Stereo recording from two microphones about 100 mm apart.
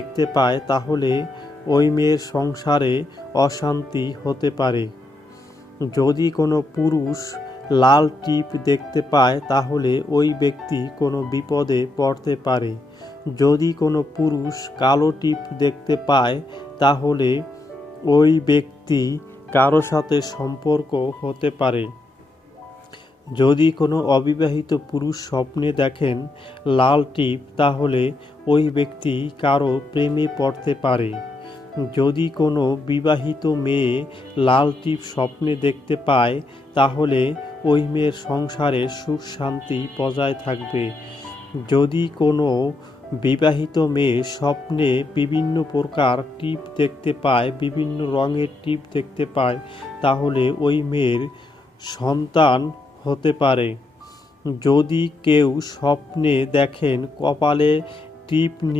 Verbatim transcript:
দেখতে পায় তাহলে ওই মেয়ের সংসারে অশান্তি হতে পারে। যদি কোনো পুরুষ লাল টিপ দেখতে পায় তাহলে ওই ব্যক্তি কোনো বিপদে পড়তে পারে। যদি কোনো পুরুষ কালো টিপ দেখতে পায় তাহলে ওই ব্যক্তি কারো সাথে সম্পর্ক হতে পারে। যদি কোনো অবিবাহিত পুরুষ স্বপ্নে দেখেন লাল টিপ তাহলে ওই ব্যক্তি কারো প্রেমে পড়তে পারে। যদি কোনো বিবাহিত মেয়ে লাল টিপ স্বপ্নে দেখতে পায় তাহলে ওই মেয়ের সংসারে সুখ শান্তি বজায় থাকবে। যদি কোনো বিবাহিত মেয়ে স্বপ্নে বিভিন্ন প্রকার টিপ দেখতে পায়, বিভিন্ন রঙের টিপ দেখতে পায় তাহলে ওই মেয়ের সন্তান হতে পারে। যদি কেউ স্বপ্নে দেখেন কপালে টিপ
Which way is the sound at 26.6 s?
55° left (ahead or behind).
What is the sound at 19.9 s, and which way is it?
Music, 40° left (ahead or behind).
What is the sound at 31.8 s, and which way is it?
Music, 50° left (ahead or behind).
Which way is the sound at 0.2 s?
45° left (ahead or behind).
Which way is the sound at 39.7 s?
50° left (ahead or behind).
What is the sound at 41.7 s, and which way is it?
Speech, 50° left (ahead or behind).